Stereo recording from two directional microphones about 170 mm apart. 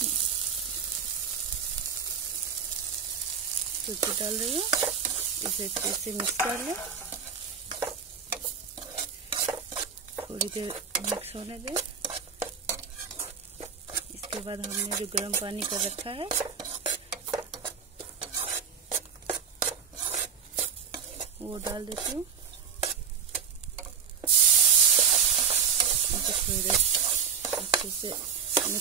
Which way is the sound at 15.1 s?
35° right (ahead or behind).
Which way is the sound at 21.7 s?
25° right (ahead or behind).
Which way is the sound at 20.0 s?
35° right (ahead or behind).